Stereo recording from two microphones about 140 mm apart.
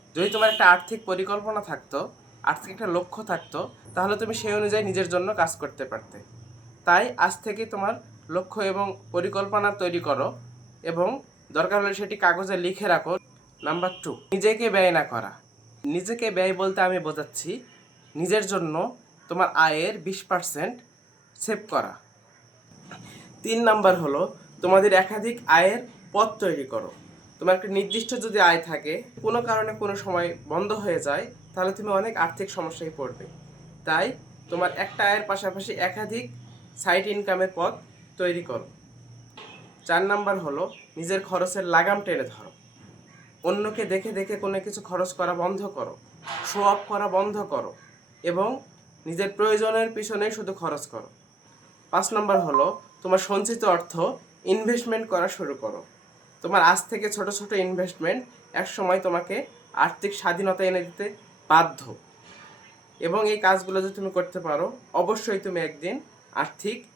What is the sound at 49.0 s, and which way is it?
Speech, 15° left (ahead or behind).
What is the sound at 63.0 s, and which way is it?
Speech, 15° left (ahead or behind).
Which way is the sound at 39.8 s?
15° left (ahead or behind).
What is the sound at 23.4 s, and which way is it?
A man's voice, 15° left (ahead or behind).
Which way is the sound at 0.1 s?
15° left (ahead or behind).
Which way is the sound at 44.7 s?
15° left (ahead or behind).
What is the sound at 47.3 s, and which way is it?
Speech, 15° left (ahead or behind).